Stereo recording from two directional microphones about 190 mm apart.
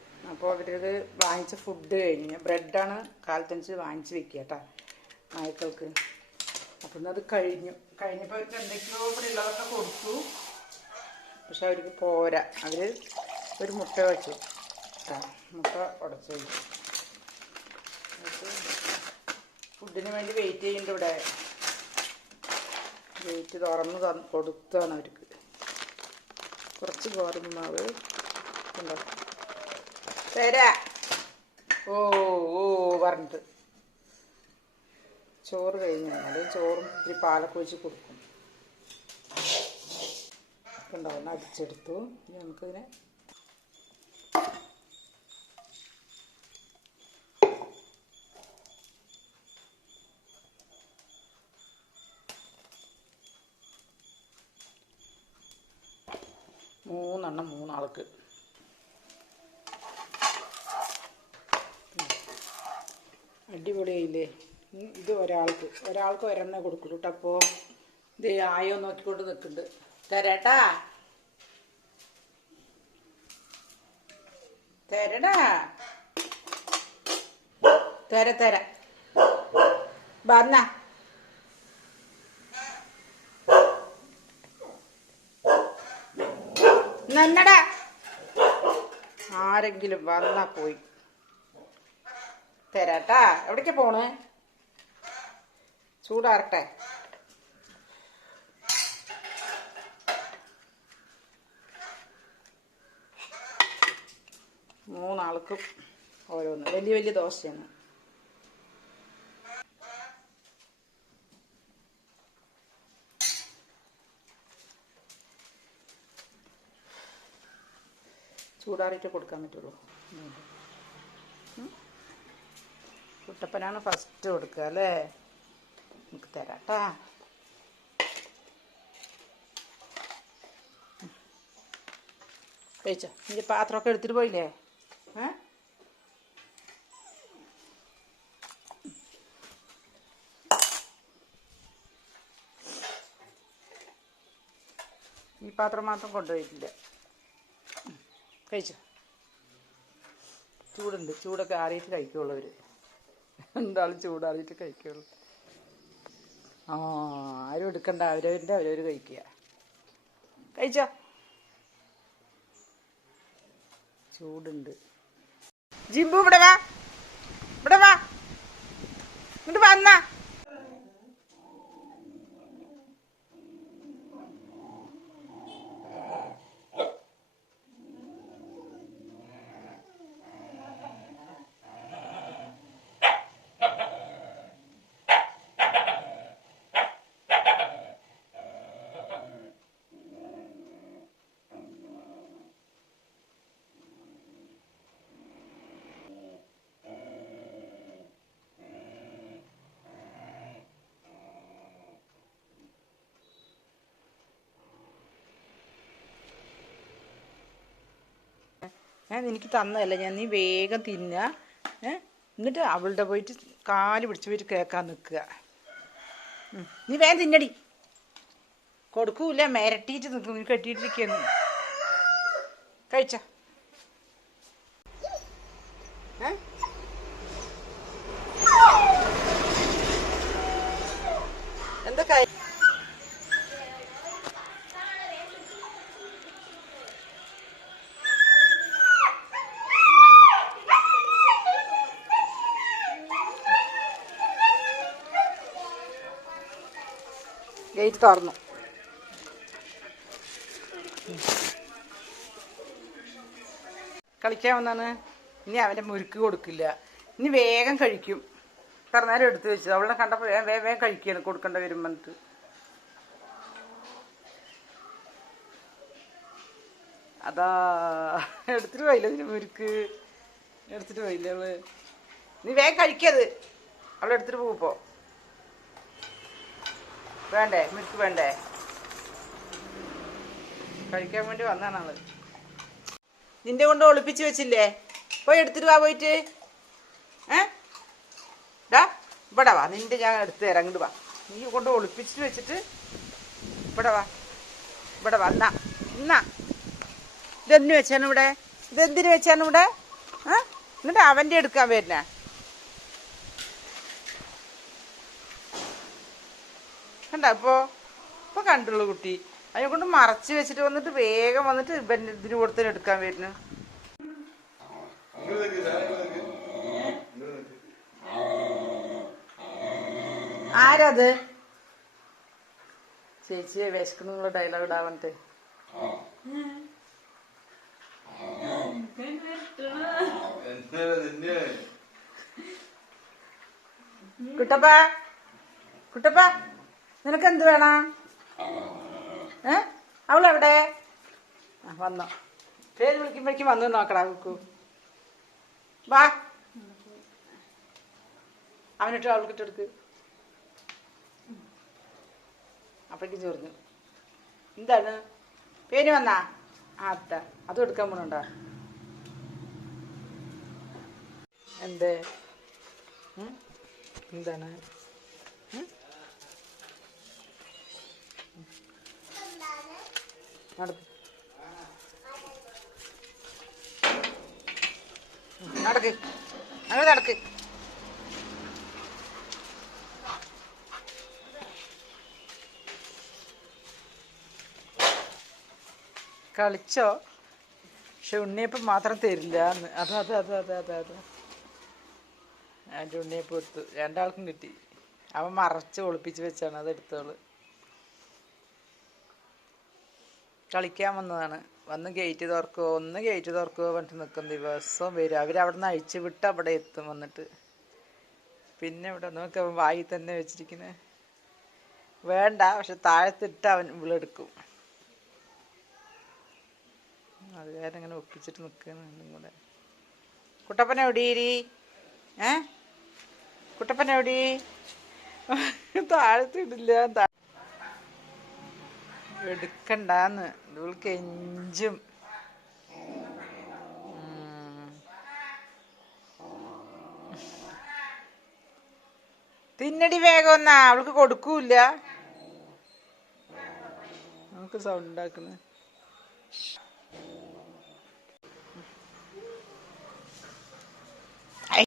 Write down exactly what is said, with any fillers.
അപ്പോൾ അവരത് വാങ്ങിച്ച ഫുഡ് കഴിഞ്ഞ് ബ്രെഡാണ് കാലത്തഞ്ച് വാങ്ങിച്ച് വെക്കുക കേട്ടോ നായ്ക്കൾക്ക്. അപ്പം അത് കഴിഞ്ഞു കഴിഞ്ഞപ്പോൾ അവർക്ക് എന്തൊക്കെയോ ഇവിടെ ഉള്ളതൊക്കെ കൊടുത്തു. പക്ഷെ അവർക്ക് പോരാ. അവർ ഒരു മുട്ട വെച്ചു കേട്ടോ, മുട്ട ഉടച്ചു. ഫുഡിന് വേണ്ടി വെയിറ്റ് ചെയ്യുന്നുണ്ട് ഇവിടെ. വെയിറ്റ് തുറന്ന് കൊടുത്താണ് അവർക്ക്. കുറച്ച് ഗോതമ്പ് മാവ് ഉണ്ടോ തരാ ഓ ഓ പറഞ്ഞിട്ട് ചോറ് കഴിഞ്ഞ് കഴിഞ്ഞാൽ ചോറും ഇത്തിരി പാലൊക്കെ വെച്ച് കൊടുക്കും. ഉണ്ടാവുന്ന അടിച്ചെടുത്തു. ഇനി നമുക്കിതിനെ മൂന്നെണ്ണം മൂന്നാൾക്ക് അടിപൊളിയായില്ലേ. ഇത് ഒരാൾക്ക് ഒരാൾക്ക് ഒരെണ്ണേ കൊടുക്കുള്ളൂ കേട്ടോ. അപ്പോൾ ഇത് ആയോ നോക്കിക്കൊണ്ട് നിൽക്കുന്നുണ്ട്. തരട്ടാ തരടാ തര തര വന്ന നന്നടാ. ആരെങ്കിലും വന്നാ പോയി. തരാട്ടാ. എവിടേക്കാ പോണ്? ചൂടാറട്ടെ. മൂന്നാൾക്കും ഓരോന്ന് വലിയ വലിയ ദോശയാണ്. ചൂടാറിയിട്ട് കൊടുക്കാൻ പറ്റുള്ളൂ. കുട്ടപ്പനാണ് ഫസ്റ്റ് കൊടുക്കുക അല്ലേ? നമുക്ക് തരാട്ടാ. കഴിച്ചോ? നിന്റെ പാത്രമൊക്കെ എടുത്തിട്ട് പോയില്ലേ? ഏ ഈ പാത്രം മാത്രം കൊണ്ടുപോയിട്ടില്ല. കഴിച്ചോ? ചൂടുണ്ട്. ചൂടൊക്കെ ആറിയിട്ട് കഴിക്കുള്ളൂ അവർ. എന്താളും ചൂടാറിയിട്ട് കഴിക്കുള്ളൂ. ആ ആരും എടുക്കണ്ട. അവരവരുടെ അവരവർ കഴിക്കുക. കഴിച്ചോ? ചൂടുണ്ട്. ജിംബു ഇവിടെ വാ, ഇവിടെ വാ, ഇങ്ങോട്ട് വന്നാ. ഞാൻ എനിക്ക് തന്നതല്ല. ഞാൻ നീ വേഗം തിന്ന. ഏ എന്നിട്ട് അവളുടെ പോയിട്ട് കാല് പിടിച്ച് പോയിട്ട് കേൾക്കാൻ നിൽക്കുക. നീ വേഗം തിന്നടി. കൊടുക്കൂല, മിരട്ടിയിട്ട് നിൽക്കും. നീ കെട്ടിയിട്ടിരിക്കുന്നു. കഴിച്ച ഏ എന്താ കഴി ഗേറ്റ് തുറന്നു. കളിക്കാൻ വന്നാണ്. ഇനി അവൻ്റെ മുറുക്ക് കൊടുക്കില്ല. ഇനി വേഗം കഴിക്കും. ഇത്ര നേരം എടുത്ത് വെച്ചത് അവളെ കണ്ടപ്പോൾ വേഗം വേഗം വേഗം കഴിക്കുകയാണ് കൊടുക്കേണ്ട വരും പറഞ്ഞിട്ട്. അതാ എടുത്തിട്ട് പോയില്ല ഇതിന് മുറുക്ക്. എടുത്തിട്ട് പോയില്ല അവള്. നീ വേഗം കഴിക്കത്. അവളെടുത്തിട്ട് പോവുപ്പോ. വേണ്ടേ മുറുക്ക് വേണ്ടേ? കഴിക്കാൻ വേണ്ടി വന്നാണ് അവള്. നിന്റെ കൊണ്ട് ഒളിപ്പിച്ച് വെച്ചില്ലേ? പോയി എടുത്തിട്ട് വാ പോയിട്ട്. ഏ ഡാ ഇവിടെ വാ. നിന്റെ ഞാൻ എടുത്ത് തരാം. ഇങ്ങോട്ട് വാ. നീ കൊണ്ട് ഒളിപ്പിച്ചിട്ട് വെച്ചിട്ട് ഇവിടെ വാ. ഇവിടെ വാ. എന്നാ എന്നാ ഇതെന്തിനു വെച്ചാണ് ഇവിടെ? ഇതെന്തിനു വെച്ചാണ് ഇവിടെ? ആ എന്നിട്ട് അവൻ്റെ എടുക്കാൻ വരുന്നേ? കണ്ട ഇപ്പോൾ ഇപ്പോൾ കണ്ടുള്ളൂ കുട്ടി. അതിനെ കൊണ്ട് മറച്ച് വെച്ചിട്ട് വന്നിട്ട് വേഗം വന്നിട്ട് ഇവൻ്റെ ഇതിന് കൊടുത്തിട്ട് എടുക്കാൻ വരുന്നു. ആരത്? ചേച്ചിയെ വിശക്കുന്നുള്ള ഡയലോഗ് ഇടാൻ വന്നിട്ട് കുട്ടപ്പ കുട്ടപ്പ നിനക്ക് എന്ത് വേണം? ഏ അവളെവിടെ? ആ വന്നോ. പേര് വിളിക്കുമ്പോഴേക്കും വന്നു നോക്കടാ കുക്കു. വാ അവനിട്ട് അവൾക്കിട്ട് എടുക്ക്. അപ്പോഴേക്കും ചൊറിഞ്ഞു. എന്താണ് പേര് വന്നാ? ആ അത്ത അതും എടുക്കാൻ പോണുണ്ടോ? എന്തേ എന്താണ്? നടക്ക് അങ്ങനെ നടക്ക്. കളിച്ചോ? പക്ഷെ ഉണ്ണിയപ്പം മാത്രം തരില്ല. അത് അത് അത് അത് അത് അത് എൻ്റെ ഉണ്ണിയപ്പം എടുത്തു. രണ്ടാൾക്കും കിട്ടി. അവൻ മറച്ച് ഒളിപ്പിച്ച് വെച്ചാണ് അത് എടുത്തോള്. കളിക്കാൻ വന്നതാണ്. വന്ന് ഗേറ്റ് തുറക്കുമോ ഒന്ന് ഗേറ്റ് തുറക്കുമോ പറഞ്ഞിട്ട് നിൽക്കും. ദിവസവും വരും. അവരവിടെ നിന്ന് അഴിച്ചു വിട്ട് അവിടെ എത്തും വന്നിട്ട്. പിന്നെ ഇവിടെ നോക്കി അവൻ വായി തന്നെ വെച്ചിരിക്കുന്നത്. വേണ്ട പക്ഷെ താഴത്തിട്ട് അവൻ ഇവിളെടുക്കും. അത് കാരണം ഇങ്ങനെ ഒപ്പിച്ചിട്ട് നിൽക്കുന്നു കൂടെ. കുട്ടപ്പന എവിടെയേരി? ഏ കുട്ടപ്പന എവിടെ? താഴത്തിടില്ല. എടുക്കണ്ടാന്ന് ഇവൾക്ക് എഞ്ചും. തിന്നടി വേഗം ഒന്നാ. അവൾക്ക് കൊടുക്കൂല്ല. നമുക്ക് സൗണ്ട് ഉണ്ടാക്കുന്നത്.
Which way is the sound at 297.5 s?
Centre (ahead or behind).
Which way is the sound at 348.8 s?
5° right (ahead or behind).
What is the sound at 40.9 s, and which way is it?
Speech, 25° left (ahead or behind).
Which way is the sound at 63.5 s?
30° left (ahead or behind).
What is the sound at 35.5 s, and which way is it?
Speech, 25° left (ahead or behind).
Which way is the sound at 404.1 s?
Centre (ahead or behind).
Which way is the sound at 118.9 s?
25° left (ahead or behind).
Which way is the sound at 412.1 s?
Centre (ahead or behind).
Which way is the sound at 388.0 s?
5° right (ahead or behind).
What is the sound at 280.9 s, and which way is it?
Speech, centre (ahead or behind).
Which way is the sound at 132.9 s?
Centre (ahead or behind).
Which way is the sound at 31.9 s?
5° right (ahead or behind).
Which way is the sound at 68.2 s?
40° left (ahead or behind).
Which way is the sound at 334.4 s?
15° right (ahead or behind).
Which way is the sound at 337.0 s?
10° right (ahead or behind).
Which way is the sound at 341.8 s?
10° right (ahead or behind).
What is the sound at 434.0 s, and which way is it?
Dog, centre (ahead or behind).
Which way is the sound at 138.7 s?
15° left (ahead or behind).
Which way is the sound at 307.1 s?
Centre (ahead or behind).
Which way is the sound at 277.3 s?
5° right (ahead or behind).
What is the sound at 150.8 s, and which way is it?
Speech, 10° left (ahead or behind).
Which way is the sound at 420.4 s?
Centre (ahead or behind).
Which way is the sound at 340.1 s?
10° right (ahead or behind).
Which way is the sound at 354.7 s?
Centre (ahead or behind).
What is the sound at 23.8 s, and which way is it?
Speech, 20° left (ahead or behind).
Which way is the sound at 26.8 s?
20° left (ahead or behind).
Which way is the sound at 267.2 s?
5° right (ahead or behind).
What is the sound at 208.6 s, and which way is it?
A woman's voice, centre (ahead or behind).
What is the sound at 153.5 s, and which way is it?
Speech, 15° left (ahead or behind).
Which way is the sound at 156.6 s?
20° left (ahead or behind).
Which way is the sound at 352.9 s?
Centre (ahead or behind).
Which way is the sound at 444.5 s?
Centre (ahead or behind).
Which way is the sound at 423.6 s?
5° right (ahead or behind).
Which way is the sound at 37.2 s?
25° left (ahead or behind).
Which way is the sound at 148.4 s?
5° left (ahead or behind).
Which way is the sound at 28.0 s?
5° right (ahead or behind).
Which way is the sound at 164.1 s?
10° left (ahead or behind).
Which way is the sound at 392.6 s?
5° left (ahead or behind).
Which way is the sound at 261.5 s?
10° right (ahead or behind).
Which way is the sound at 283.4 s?
Centre (ahead or behind).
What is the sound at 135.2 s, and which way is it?
Speech, 20° left (ahead or behind).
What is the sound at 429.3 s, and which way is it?
A woman's voice, 5° left (ahead or behind).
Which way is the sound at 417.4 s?
5° left (ahead or behind).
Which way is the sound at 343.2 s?
Centre (ahead or behind).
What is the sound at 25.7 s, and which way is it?
Crumpling, centre (ahead or behind).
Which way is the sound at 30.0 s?
15° left (ahead or behind).